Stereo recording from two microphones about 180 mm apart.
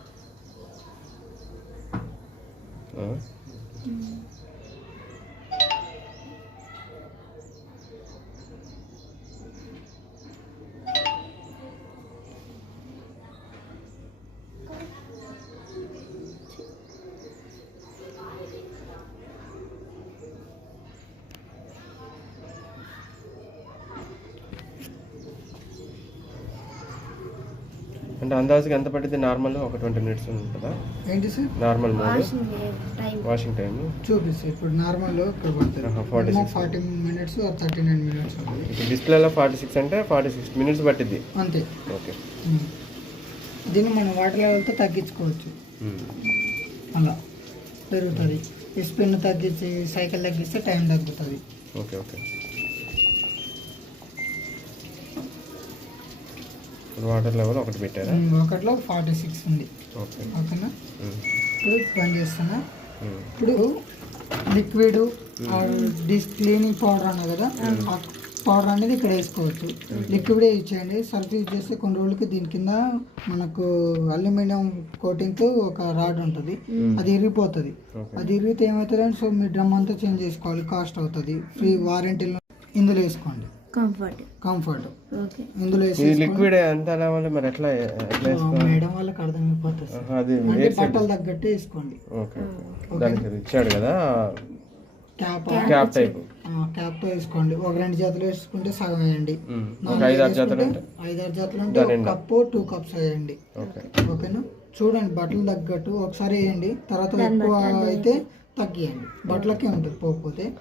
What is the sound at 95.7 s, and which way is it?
A man's voice, centre (ahead or behind).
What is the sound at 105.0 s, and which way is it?
A man's voice, 45° left (ahead or behind).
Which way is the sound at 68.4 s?
40° left (ahead or behind).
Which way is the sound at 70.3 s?
40° left (ahead or behind).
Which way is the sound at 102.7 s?
50° left (ahead or behind).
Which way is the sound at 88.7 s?
40° left (ahead or behind).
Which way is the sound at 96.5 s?
40° left (ahead or behind).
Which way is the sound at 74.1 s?
35° left (ahead or behind).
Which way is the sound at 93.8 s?
10° right (ahead or behind).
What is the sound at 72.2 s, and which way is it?
Speech, 40° left (ahead or behind).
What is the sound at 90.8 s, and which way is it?
A man's voice, 45° left (ahead or behind).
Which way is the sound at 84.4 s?
30° left (ahead or behind).